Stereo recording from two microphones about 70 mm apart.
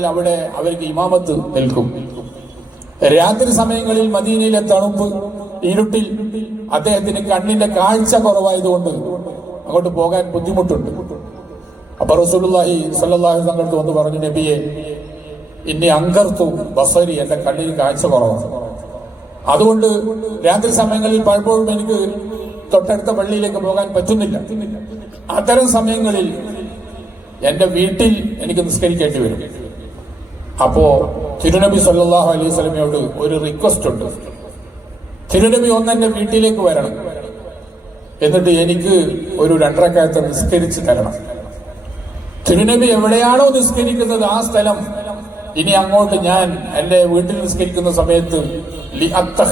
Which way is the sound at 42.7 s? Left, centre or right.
Right.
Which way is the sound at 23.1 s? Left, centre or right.
Right.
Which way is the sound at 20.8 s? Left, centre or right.
Right.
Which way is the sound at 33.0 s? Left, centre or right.
Right.